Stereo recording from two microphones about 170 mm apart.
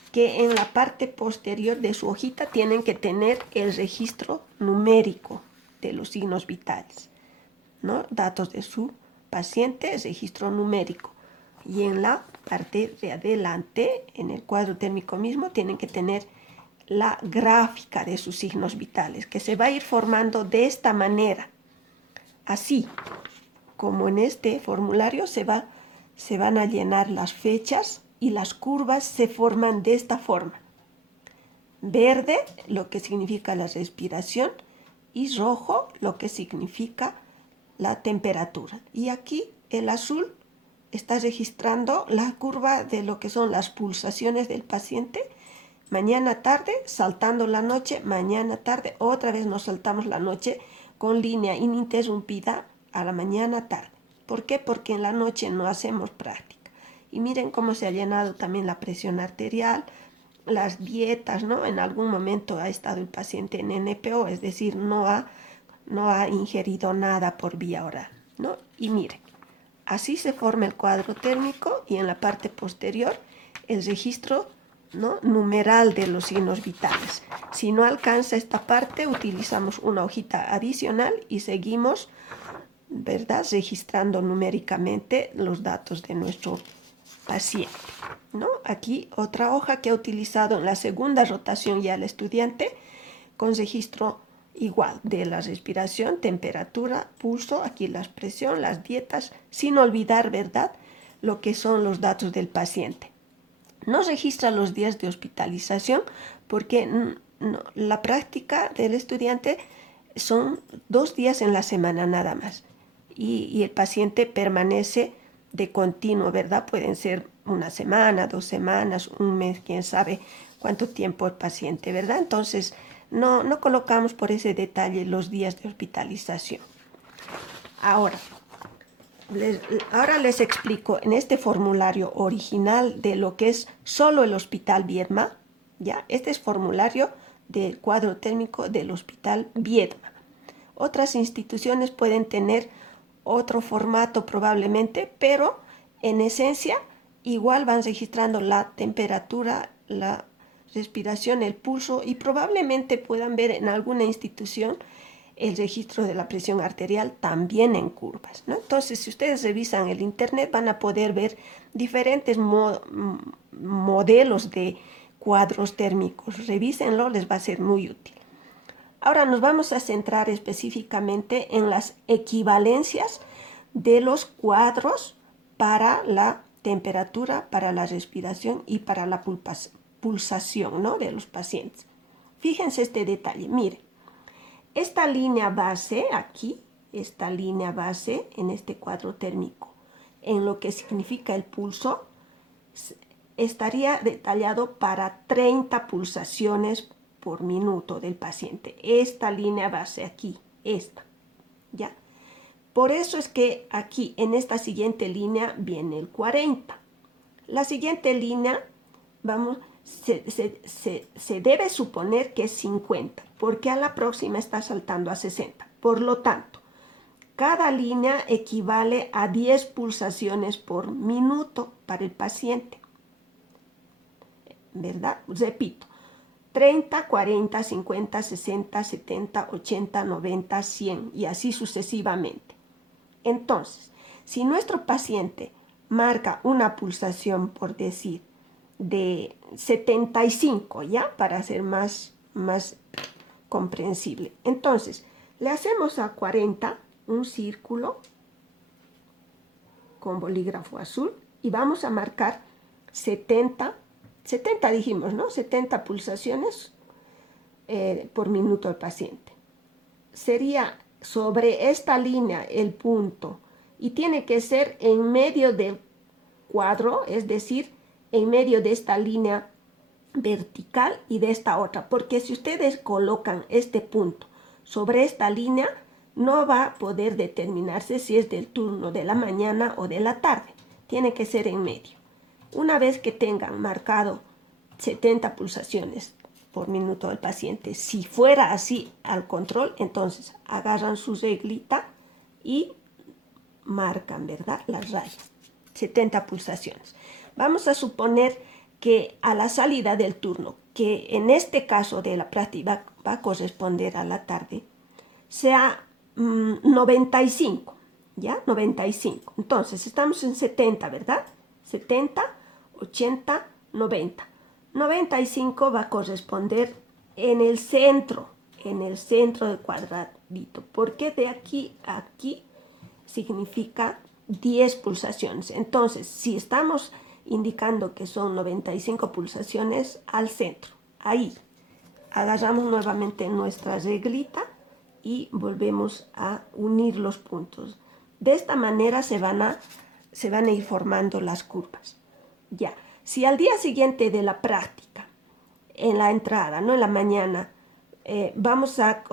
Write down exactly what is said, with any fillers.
que en la parte posterior de su hojita tienen que tener el registro numérico de los signos vitales, ¿no? Datos de su paciente, registro numérico. Y en la parte de adelante, en el cuadro térmico mismo, tienen que tener la gráfica de sus signos vitales, que se va a ir formando de esta manera. Así como en este formulario se, va, se van a llenar las fechas y las curvas se forman de esta forma. Verde, lo que significa la respiración, y rojo, lo que significa la temperatura. Y aquí el azul está registrando la curva de lo que son las pulsaciones del paciente. Mañana tarde, saltando la noche, mañana tarde, otra vez nos saltamos la noche con línea ininterrumpida a la mañana tarde. ¿Por qué? Porque en la noche no hacemos práctica. Y miren cómo se ha llenado también la presión arterial, las dietas, ¿no? En algún momento ha estado el paciente en N P O, es decir, no ha, no ha ingerido nada por vía oral, ¿no? Y miren, así se forma el cuadro térmico y en la parte posterior el registro, ¿no? Numeral de los signos vitales. Si no alcanza esta parte, utilizamos una hojita adicional y seguimos, ¿verdad?, registrando numéricamente los datos de nuestro paciente, ¿no? Aquí otra hoja que ha utilizado en la segunda rotación ya el estudiante con registro igual de la respiración, temperatura, pulso, aquí la presión, las dietas, sin olvidar, ¿verdad?, lo que son los datos del paciente. No registra los días de hospitalización porque no, la práctica del estudiante son dos días en la semana nada más y, y el paciente permanece de continuo, ¿verdad? Pueden ser una semana, dos semanas, un mes, quién sabe cuánto tiempo el paciente, ¿verdad? Entonces, no, no colocamos por ese detalle los días de hospitalización. Ahora les, ahora les explico en este formulario original de lo que es solo el Hospital Viedma, ¿ya? Este es formulario del cuadro térmico del Hospital Viedma. Otras instituciones pueden tener otro formato probablemente, pero en esencia igual van registrando la temperatura, la respiración, el pulso y probablemente puedan ver en alguna institución el registro de la presión arterial también en curvas, ¿no? Entonces, si ustedes revisan el internet van a poder ver diferentes mo modelos de cuadros térmicos. Revísenlo, les va a ser muy útil. Ahora nos vamos a centrar específicamente en las equivalencias de los cuadros para la temperatura, para la respiración y para la pulsación, ¿no?, de los pacientes. Fíjense este detalle, miren. Esta línea base aquí, esta línea base en este cuadro térmico, en lo que significa el pulso, estaría detallado para treinta pulsaciones por minuto del paciente. Esta línea va hacia aquí, esta, ¿ya? Por eso es que aquí, en esta siguiente línea, viene el cuarenta. La siguiente línea, vamos, se, se, se, se debe suponer que es cincuenta, porque a la próxima está saltando a sesenta. Por lo tanto, cada línea equivale a diez pulsaciones por minuto para el paciente, ¿verdad? Repito, treinta, cuarenta, cincuenta, sesenta, setenta, ochenta, noventa, cien y así sucesivamente. Entonces, si nuestro paciente marca una pulsación, por decir, de setenta y cinco, ¿ya? Para ser más, más comprensible. Entonces, le hacemos a cuarenta un círculo con bolígrafo azul y vamos a marcar setenta, setenta dijimos, ¿no? setenta pulsaciones eh, por minuto al paciente. Sería sobre esta línea el punto y tiene que ser en medio del cuadro, es decir, en medio de esta línea vertical y de esta otra, porque si ustedes colocan este punto sobre esta línea, no va a poder determinarse si es del turno de la mañana o de la tarde. Tiene que ser en medio. Una vez que tengan marcado setenta pulsaciones por minuto del paciente, si fuera así al control, entonces agarran su reglita y marcan, ¿verdad? Las rayas. setenta pulsaciones. Vamos a suponer que a la salida del turno, que en este caso de la práctica va, va a corresponder a la tarde, sea mmm, noventa y cinco, ¿ya? noventa y cinco. Entonces, estamos en setenta, ¿verdad? setenta, ochenta, noventa. noventa y cinco va a corresponder en el centro, en el centro del cuadradito, porque de aquí a aquí significa diez pulsaciones. Entonces, si estamos indicando que son noventa y cinco pulsaciones, al centro, ahí, agarramos nuevamente nuestra reglita y volvemos a unir los puntos. De esta manera se van a, se van a ir formando las curvas. Ya, si al día siguiente de la práctica, en la entrada, no en la mañana, eh, vamos a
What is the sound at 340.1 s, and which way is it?
A woman's voice, 45° right (ahead or behind).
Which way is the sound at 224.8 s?
30° right (ahead or behind).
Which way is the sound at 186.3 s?
30° right (ahead or behind).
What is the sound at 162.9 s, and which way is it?
A woman's voice, 50° right (ahead or behind).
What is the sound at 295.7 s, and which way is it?
Speech, 45° right (ahead or behind).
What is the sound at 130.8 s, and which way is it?
Speech, 40° right (ahead or behind).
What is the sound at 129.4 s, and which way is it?
Speech, 60° right (ahead or behind).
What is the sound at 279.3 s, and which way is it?
Speech, 35° right (ahead or behind).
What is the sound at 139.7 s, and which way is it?
Speech, 40° right (ahead or behind).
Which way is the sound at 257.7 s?
35° right (ahead or behind).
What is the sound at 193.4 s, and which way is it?
A woman's voice, 30° right (ahead or behind).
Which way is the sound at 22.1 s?
45° right (ahead or behind).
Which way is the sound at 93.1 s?
40° right (ahead or behind).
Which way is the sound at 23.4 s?
50° right (ahead or behind).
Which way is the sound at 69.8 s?
45° right (ahead or behind).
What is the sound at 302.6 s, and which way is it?
Speech, 35° right (ahead or behind).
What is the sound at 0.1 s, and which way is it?
Speech, 45° right (ahead or behind).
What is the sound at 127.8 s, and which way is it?
Speech, 50° right (ahead or behind).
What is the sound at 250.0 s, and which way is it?
Speech, 20° right (ahead or behind).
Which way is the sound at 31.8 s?
35° right (ahead or behind).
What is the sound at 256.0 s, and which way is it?
Speech, 35° right (ahead or behind).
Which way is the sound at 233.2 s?
30° right (ahead or behind).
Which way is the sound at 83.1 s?
40° right (ahead or behind).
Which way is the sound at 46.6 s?
40° right (ahead or behind).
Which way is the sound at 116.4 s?
45° right (ahead or behind).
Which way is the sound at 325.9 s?
30° right (ahead or behind).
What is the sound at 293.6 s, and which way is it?
Speech, 30° right (ahead or behind).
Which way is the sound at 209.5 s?
30° right (ahead or behind).